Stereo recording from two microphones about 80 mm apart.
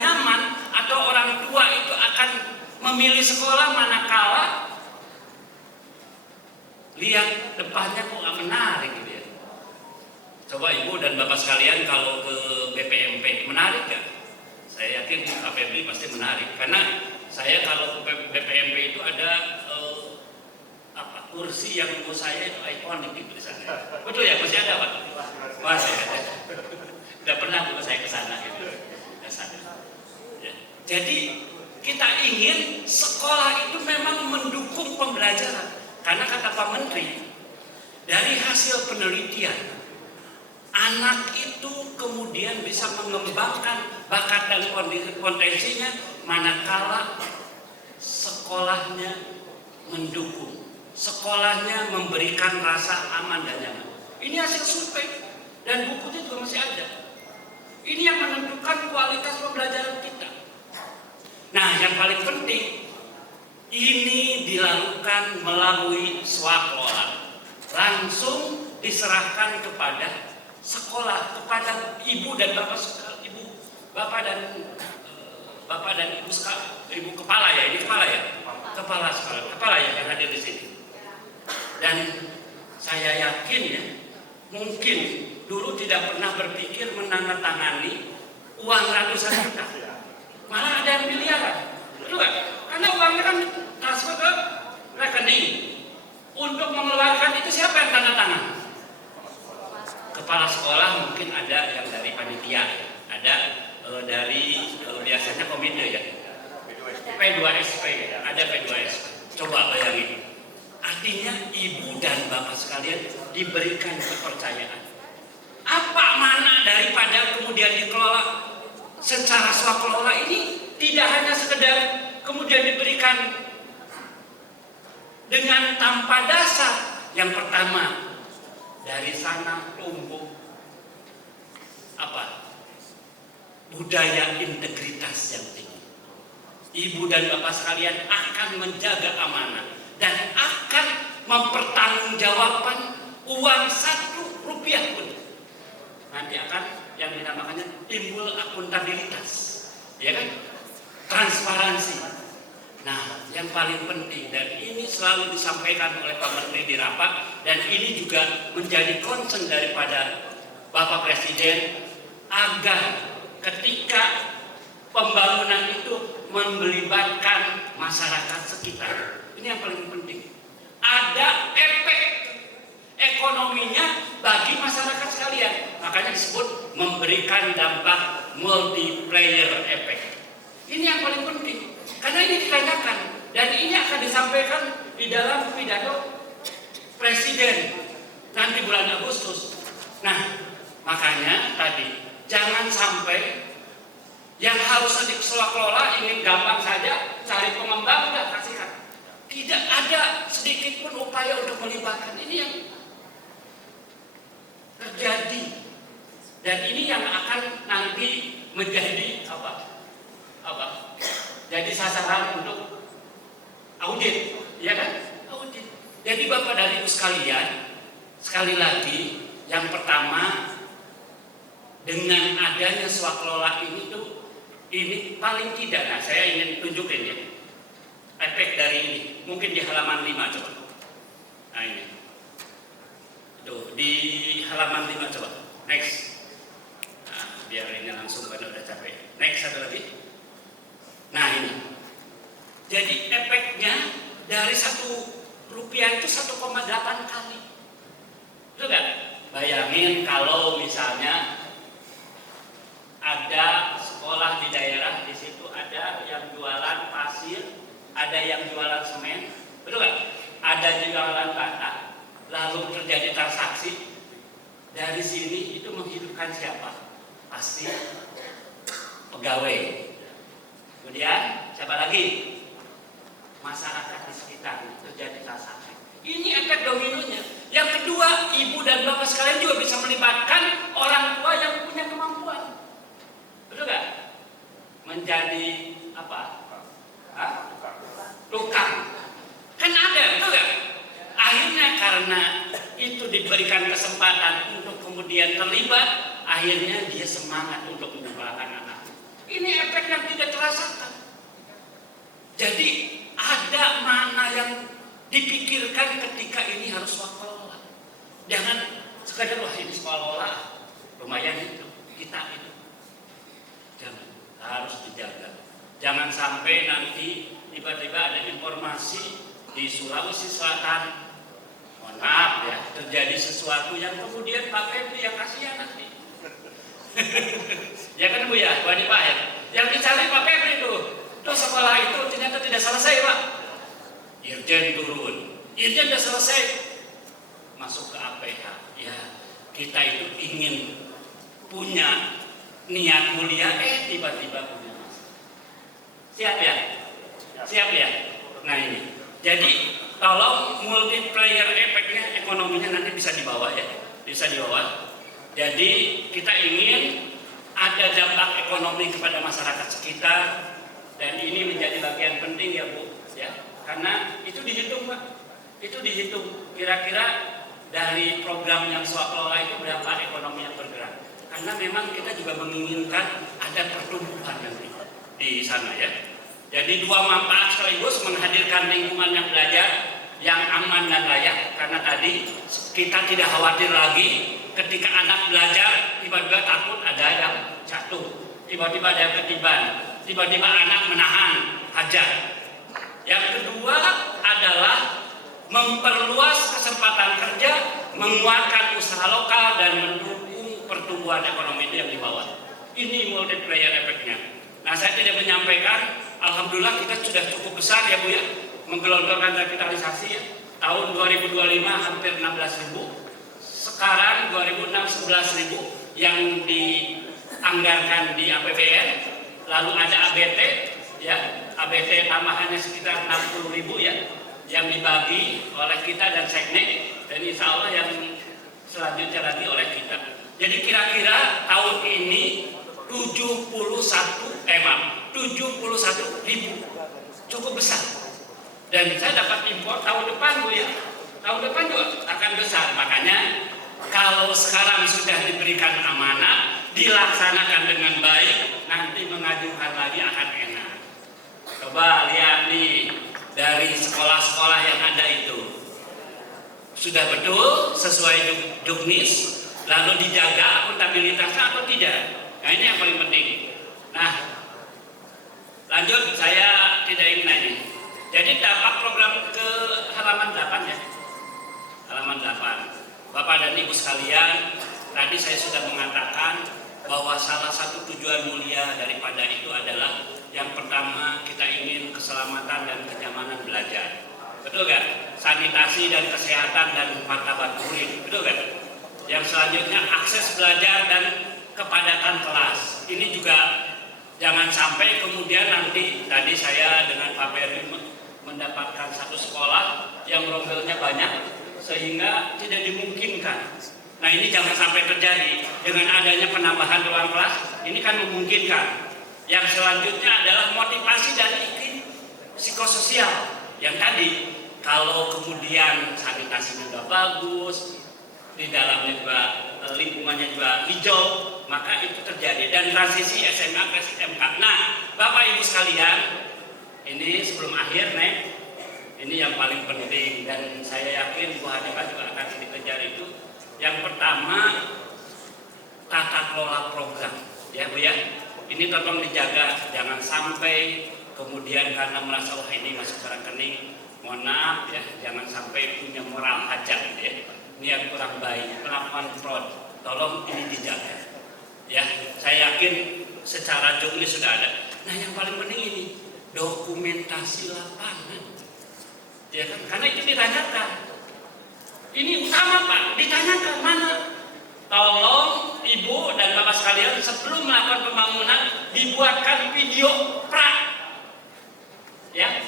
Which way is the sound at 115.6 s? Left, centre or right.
Left.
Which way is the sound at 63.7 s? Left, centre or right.
Left.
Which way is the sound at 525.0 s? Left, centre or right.
Left.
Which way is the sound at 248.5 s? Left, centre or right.
Left.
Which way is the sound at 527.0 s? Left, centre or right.
Left.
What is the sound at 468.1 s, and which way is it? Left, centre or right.
A man's voice, left.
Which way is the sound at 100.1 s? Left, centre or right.
Left.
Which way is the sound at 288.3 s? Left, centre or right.
Left.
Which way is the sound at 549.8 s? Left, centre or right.
Left.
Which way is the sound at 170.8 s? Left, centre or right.
Left.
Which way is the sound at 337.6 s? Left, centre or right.
Centre.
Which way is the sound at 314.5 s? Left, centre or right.
Left.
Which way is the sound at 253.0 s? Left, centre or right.
Centre.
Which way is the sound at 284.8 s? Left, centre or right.
Centre.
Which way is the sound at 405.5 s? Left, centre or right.
Left.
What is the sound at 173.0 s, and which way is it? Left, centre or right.
Speech, left.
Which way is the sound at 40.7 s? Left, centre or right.
Left.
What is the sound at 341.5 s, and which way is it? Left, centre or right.
A man's voice, left.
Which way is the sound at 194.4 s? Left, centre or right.
Left.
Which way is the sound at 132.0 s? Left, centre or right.
Left.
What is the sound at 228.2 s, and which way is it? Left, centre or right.
A man's voice, centre.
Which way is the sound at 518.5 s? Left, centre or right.
Left.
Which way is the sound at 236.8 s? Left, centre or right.
Centre.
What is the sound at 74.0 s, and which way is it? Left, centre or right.
A man's voice, left.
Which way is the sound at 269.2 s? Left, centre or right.
Left.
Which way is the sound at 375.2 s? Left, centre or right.
Left.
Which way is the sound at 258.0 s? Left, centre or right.
Centre.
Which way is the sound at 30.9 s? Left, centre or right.
Left.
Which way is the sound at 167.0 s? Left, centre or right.
Left.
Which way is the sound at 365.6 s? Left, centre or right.
Left.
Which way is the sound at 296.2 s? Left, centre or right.
Left.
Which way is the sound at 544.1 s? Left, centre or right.
Left.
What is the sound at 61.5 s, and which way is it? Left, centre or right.
Speech, left.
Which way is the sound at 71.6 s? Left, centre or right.
Left.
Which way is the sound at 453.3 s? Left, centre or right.
Left.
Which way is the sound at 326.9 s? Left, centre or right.
Left.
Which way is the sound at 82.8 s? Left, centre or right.
Left.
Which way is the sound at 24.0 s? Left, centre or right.
Left.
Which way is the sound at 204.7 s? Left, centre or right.
Centre.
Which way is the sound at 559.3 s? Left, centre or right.
Left.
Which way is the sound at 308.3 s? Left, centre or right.
Centre.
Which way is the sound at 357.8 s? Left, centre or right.
Left.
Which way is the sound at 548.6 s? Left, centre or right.
Left.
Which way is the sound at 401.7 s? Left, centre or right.
Left.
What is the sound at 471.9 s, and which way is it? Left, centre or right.
A man's voice, left.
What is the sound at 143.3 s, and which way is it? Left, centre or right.
A man's voice, left.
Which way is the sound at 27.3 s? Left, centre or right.
Left.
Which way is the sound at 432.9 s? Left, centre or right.
Centre.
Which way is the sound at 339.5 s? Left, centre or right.
Left.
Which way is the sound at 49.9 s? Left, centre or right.
Left.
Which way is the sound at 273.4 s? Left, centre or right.
Centre.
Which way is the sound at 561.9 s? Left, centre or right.
Centre.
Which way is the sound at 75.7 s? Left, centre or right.
Left.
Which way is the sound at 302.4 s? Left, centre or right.
Left.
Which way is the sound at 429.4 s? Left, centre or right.
Left.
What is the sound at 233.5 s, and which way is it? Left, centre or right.
A man's voice, left.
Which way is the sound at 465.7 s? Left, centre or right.
Left.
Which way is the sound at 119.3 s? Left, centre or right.
Left.